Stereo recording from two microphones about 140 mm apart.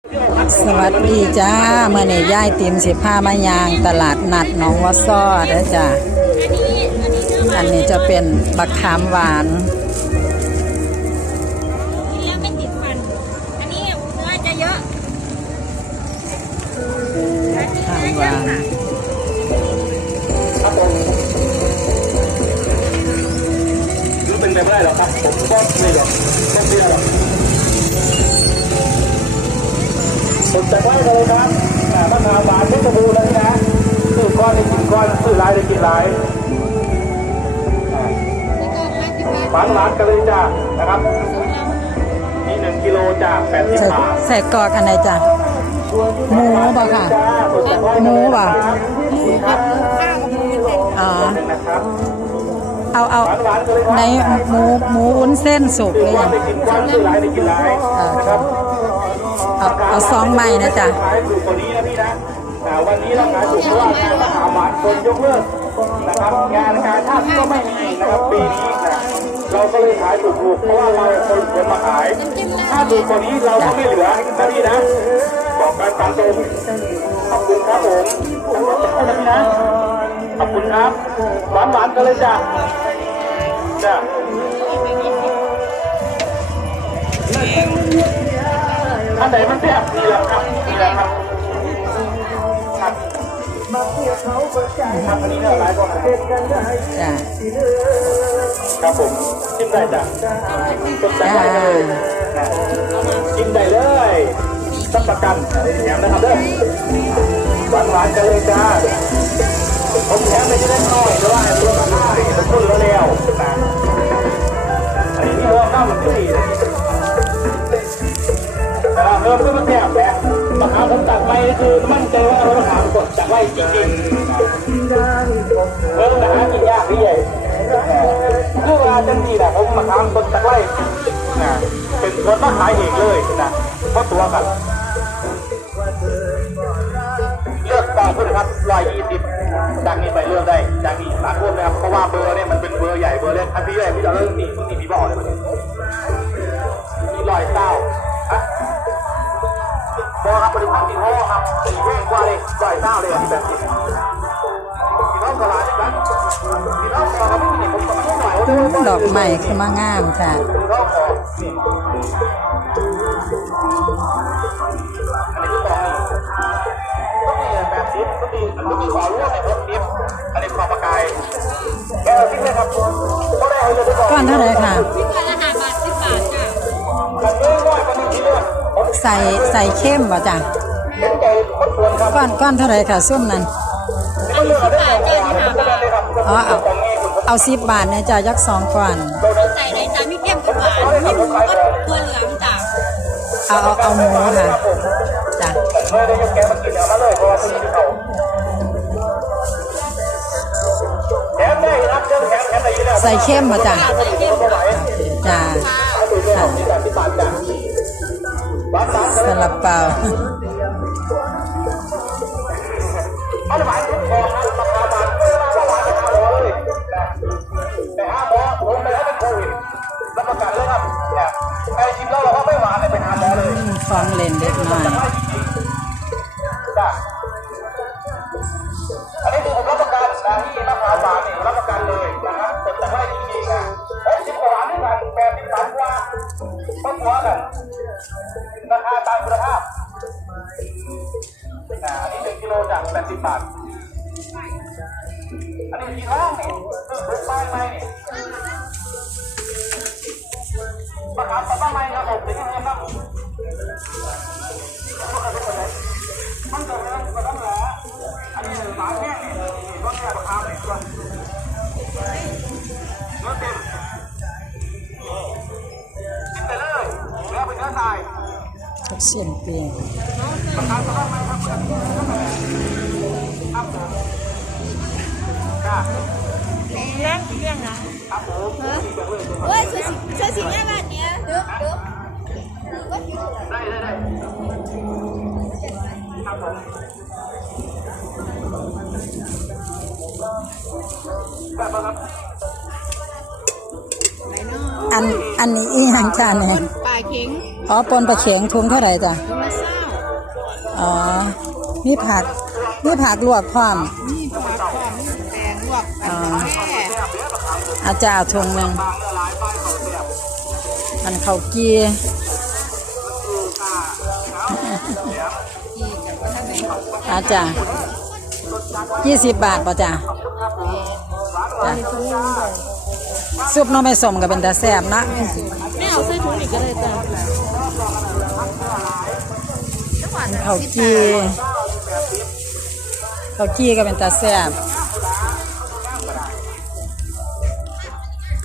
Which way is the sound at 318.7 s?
10° right (ahead or behind).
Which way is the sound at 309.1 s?
Centre (ahead or behind).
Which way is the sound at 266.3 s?
Centre (ahead or behind).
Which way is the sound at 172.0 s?
15° left (ahead or behind).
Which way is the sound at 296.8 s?
45° left (ahead or behind).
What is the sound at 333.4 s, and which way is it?
Speech, 10° left (ahead or behind).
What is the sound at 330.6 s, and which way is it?
Speech, 65° left (ahead or behind).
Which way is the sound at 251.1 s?
20° right (ahead or behind).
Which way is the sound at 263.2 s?
Centre (ahead or behind).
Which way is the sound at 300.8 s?
35° left (ahead or behind).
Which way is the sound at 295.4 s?
20° left (ahead or behind).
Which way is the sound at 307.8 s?
15° left (ahead or behind).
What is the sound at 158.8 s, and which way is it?
Speech, 10° left (ahead or behind).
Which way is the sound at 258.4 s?
20° right (ahead or behind).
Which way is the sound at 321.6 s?
5° left (ahead or behind).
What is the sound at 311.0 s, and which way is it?
Speech, 10° left (ahead or behind).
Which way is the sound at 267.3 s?
Centre (ahead or behind).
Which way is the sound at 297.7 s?
30° left (ahead or behind).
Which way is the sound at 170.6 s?
5° left (ahead or behind).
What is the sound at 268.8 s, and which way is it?
Music, 25° left (ahead or behind).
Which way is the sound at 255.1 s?
15° right (ahead or behind).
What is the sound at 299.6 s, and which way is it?
Music, 45° left (ahead or behind).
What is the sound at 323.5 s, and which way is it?
Speech, 5° left (ahead or behind).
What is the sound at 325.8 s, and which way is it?
Speech, 45° left (ahead or behind).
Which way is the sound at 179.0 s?
Centre (ahead or behind).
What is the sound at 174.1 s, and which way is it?
Speech, 10° left (ahead or behind).